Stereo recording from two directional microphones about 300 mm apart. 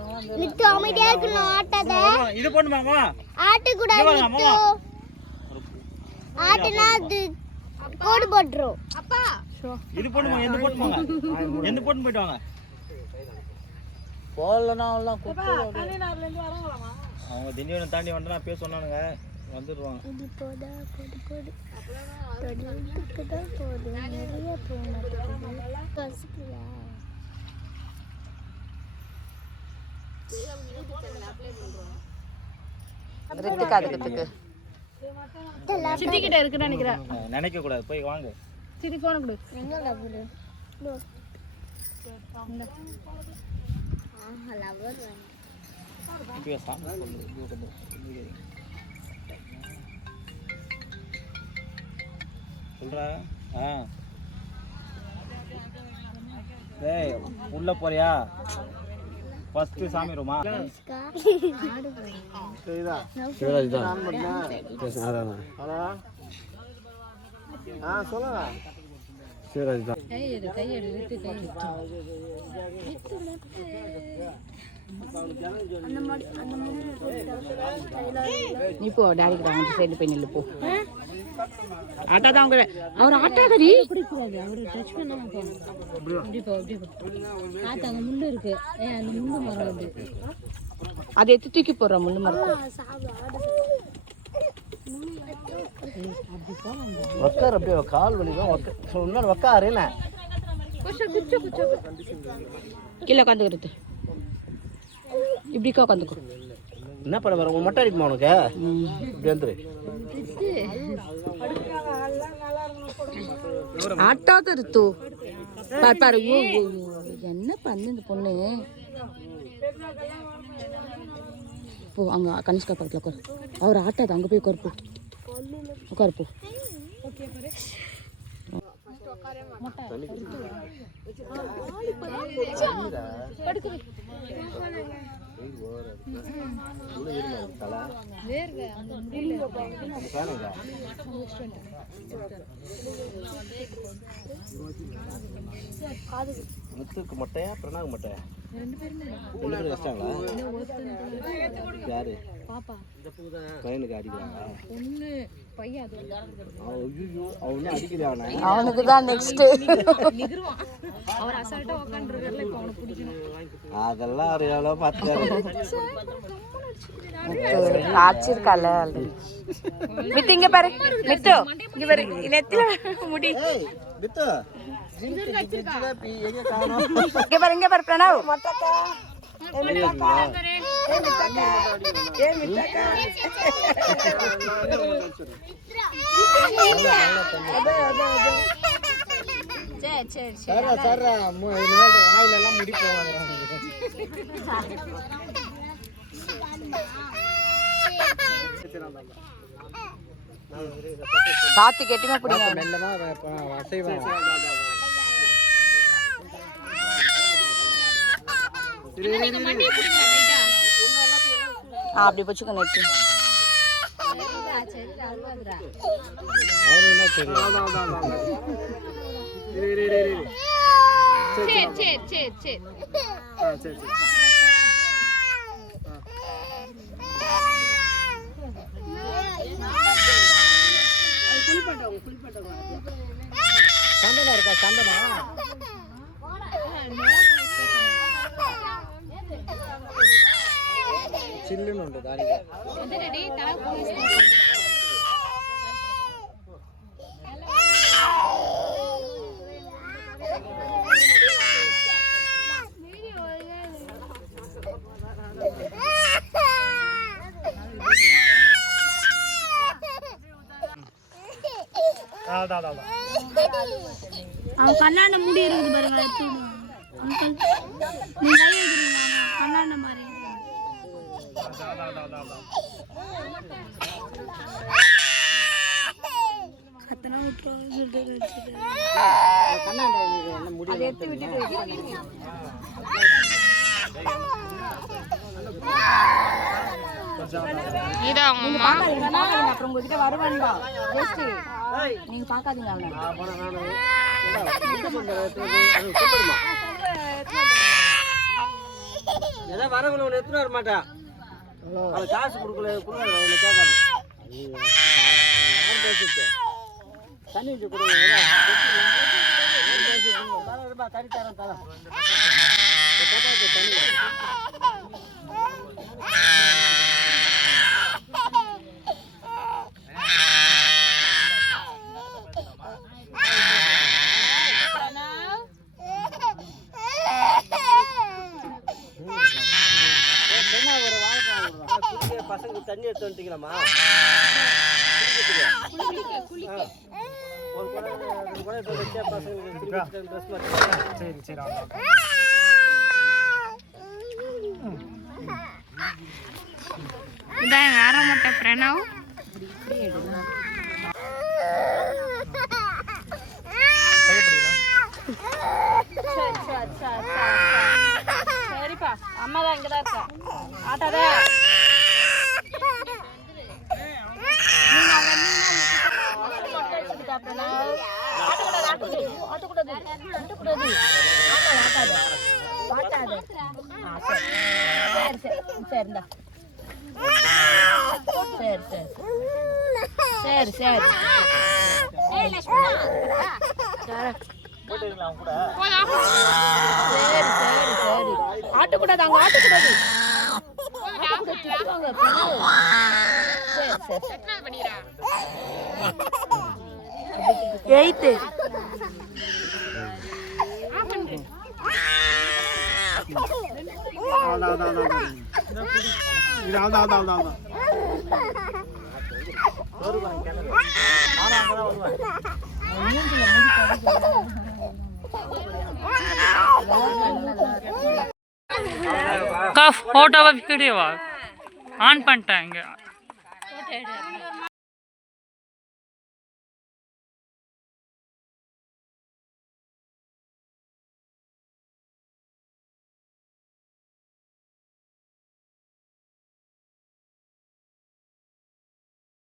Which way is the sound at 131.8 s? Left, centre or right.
Left.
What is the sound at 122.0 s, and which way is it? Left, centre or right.
Speech, right.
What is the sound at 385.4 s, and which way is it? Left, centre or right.
Speech, centre.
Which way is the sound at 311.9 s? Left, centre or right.
Centre.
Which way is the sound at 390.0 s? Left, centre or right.
Centre.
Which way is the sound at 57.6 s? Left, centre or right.
Centre.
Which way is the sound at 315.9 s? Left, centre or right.
Centre.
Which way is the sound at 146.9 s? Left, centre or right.
Left.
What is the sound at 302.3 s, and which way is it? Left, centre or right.
Speech, centre.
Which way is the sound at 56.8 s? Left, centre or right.
Centre.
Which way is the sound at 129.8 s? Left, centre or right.
Centre.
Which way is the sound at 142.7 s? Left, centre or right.
Left.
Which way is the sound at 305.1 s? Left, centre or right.
Centre.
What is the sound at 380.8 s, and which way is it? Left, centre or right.
Speech, centre.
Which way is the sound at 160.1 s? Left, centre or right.
Left.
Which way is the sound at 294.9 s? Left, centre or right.
Centre.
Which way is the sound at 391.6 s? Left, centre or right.
Centre.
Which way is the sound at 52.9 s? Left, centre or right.
Left.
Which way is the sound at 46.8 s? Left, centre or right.
Left.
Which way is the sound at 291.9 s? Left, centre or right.
Centre.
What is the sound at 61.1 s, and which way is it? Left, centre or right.
Speech, centre.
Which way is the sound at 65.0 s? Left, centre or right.
Centre.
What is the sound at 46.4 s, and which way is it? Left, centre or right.
Speech, left.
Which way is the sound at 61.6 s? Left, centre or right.
Left.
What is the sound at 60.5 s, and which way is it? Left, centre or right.
Speech, left.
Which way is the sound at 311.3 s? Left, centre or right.
Centre.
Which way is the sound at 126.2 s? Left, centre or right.
Right.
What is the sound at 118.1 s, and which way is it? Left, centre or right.
Speech, right.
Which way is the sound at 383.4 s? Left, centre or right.
Centre.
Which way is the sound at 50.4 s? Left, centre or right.
Left.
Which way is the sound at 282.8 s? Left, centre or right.
Right.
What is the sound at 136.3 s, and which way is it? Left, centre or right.
Speech, left.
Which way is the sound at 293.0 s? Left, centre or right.
Centre.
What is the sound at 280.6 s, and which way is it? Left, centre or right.
Speech, centre.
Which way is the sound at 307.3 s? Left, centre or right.
Centre.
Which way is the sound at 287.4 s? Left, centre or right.
Centre.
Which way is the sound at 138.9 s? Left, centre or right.
Left.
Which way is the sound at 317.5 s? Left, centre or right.
Centre.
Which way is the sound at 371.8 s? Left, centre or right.
Centre.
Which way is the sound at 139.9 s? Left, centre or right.
Left.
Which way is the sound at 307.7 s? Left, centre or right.
Centre.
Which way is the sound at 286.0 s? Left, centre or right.
Centre.